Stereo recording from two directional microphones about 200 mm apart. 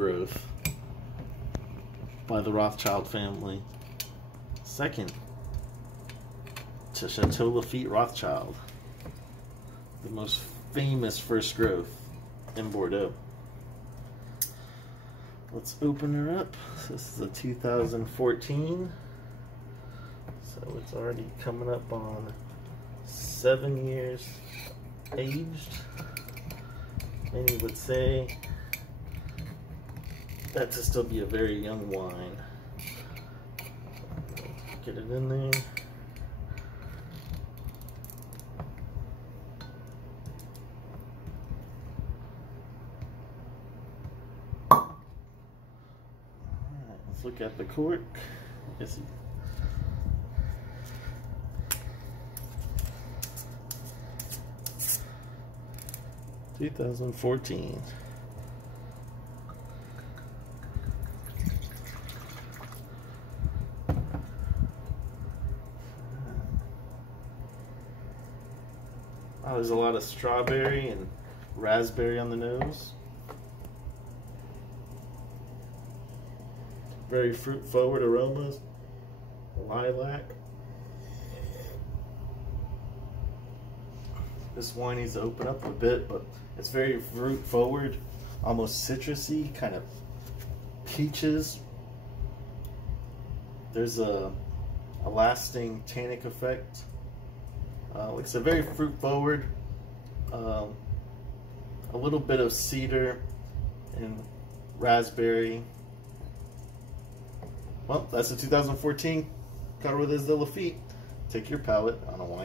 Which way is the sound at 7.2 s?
30° left (ahead or behind).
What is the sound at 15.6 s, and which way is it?
Speech, 30° left (ahead or behind).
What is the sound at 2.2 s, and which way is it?
Speech, 30° left (ahead or behind).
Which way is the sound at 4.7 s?
25° left (ahead or behind).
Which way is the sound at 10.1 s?
30° left (ahead or behind).